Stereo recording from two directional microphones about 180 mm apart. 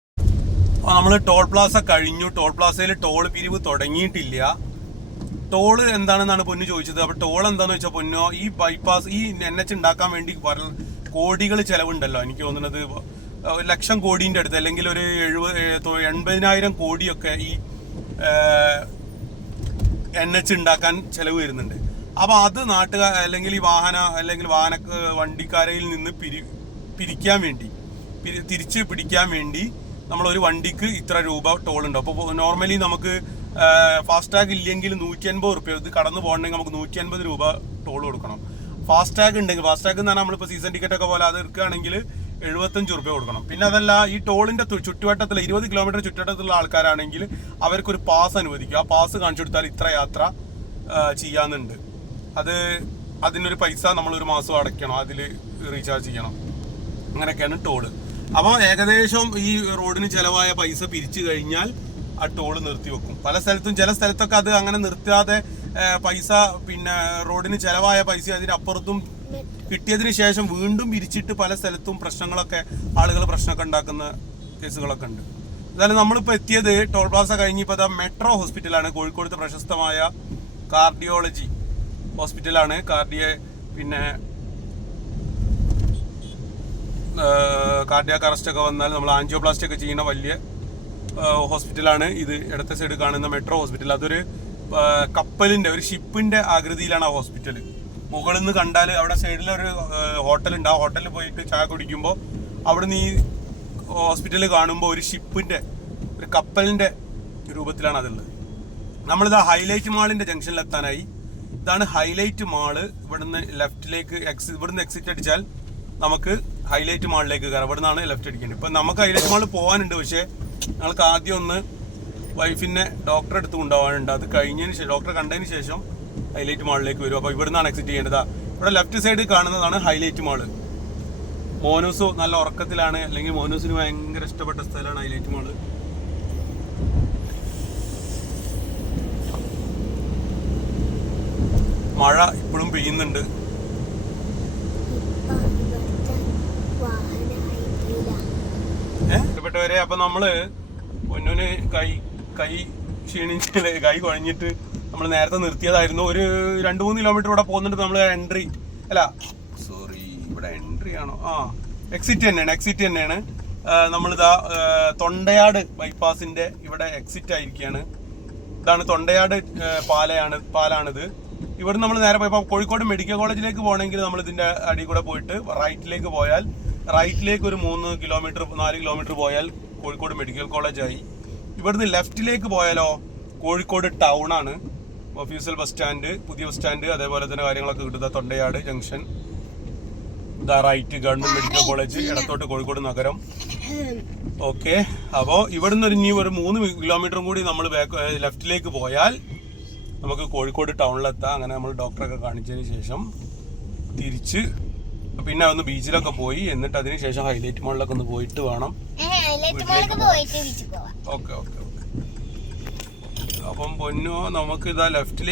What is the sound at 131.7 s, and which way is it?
Speech, 60° right (ahead or behind).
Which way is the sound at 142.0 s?
20° right (ahead or behind).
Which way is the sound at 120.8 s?
55° right (ahead or behind).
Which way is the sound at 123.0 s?
55° right (ahead or behind).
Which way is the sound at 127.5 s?
50° right (ahead or behind).